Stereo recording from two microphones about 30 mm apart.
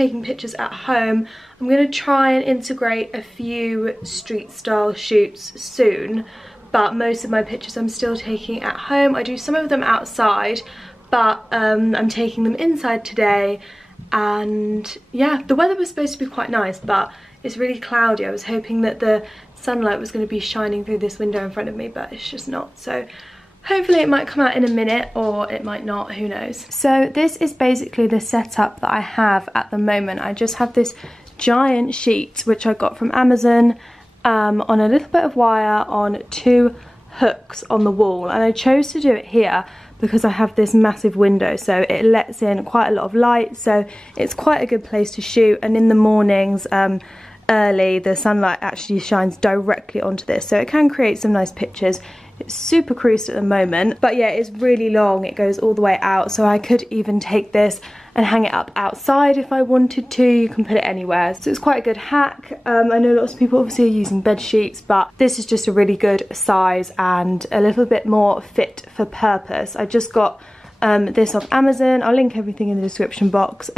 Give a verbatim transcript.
taking pictures at home. I'm going to try and integrate a few street style shoots soon, but most of my pictures I'm still taking at home. I do some of them outside, but um, I'm taking them inside today. And yeah, the weather was supposed to be quite nice, but it's really cloudy. I was hoping that the sunlight was going to be shining through this window in front of me, but it's just not. So hopefully it might come out in a minute, or it might not, who knows. So this is basically the setup that I have at the moment. I just have this giant sheet which I got from Amazon um, on a little bit of wire on two hooks on the wall, and I chose to do it here because I have this massive window, so it lets in quite a lot of light, so it's quite a good place to shoot. And in the mornings um, early, the sunlight actually shines directly onto this, so it can create some nice pictures. It's super creased at the moment, but yeah, it's really long. It goes all the way out, so I could even take this and hang it up outside if I wanted to. You can put it anywhere, so it's quite a good hack. um, I know lots of people obviously are using bed sheets, but this is just a really good size and a little bit more fit for purpose. I just got um, this off Amazon. I'll link everything in the description box.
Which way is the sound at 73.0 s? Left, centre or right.
Centre.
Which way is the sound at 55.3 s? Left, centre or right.
Centre.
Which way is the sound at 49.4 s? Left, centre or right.
Centre.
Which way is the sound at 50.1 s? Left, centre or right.
Left.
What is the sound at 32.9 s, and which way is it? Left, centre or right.
Speech, centre.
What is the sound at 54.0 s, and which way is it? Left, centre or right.
A woman's voice, centre.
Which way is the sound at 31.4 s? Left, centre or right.
Left.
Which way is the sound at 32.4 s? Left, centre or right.
Left.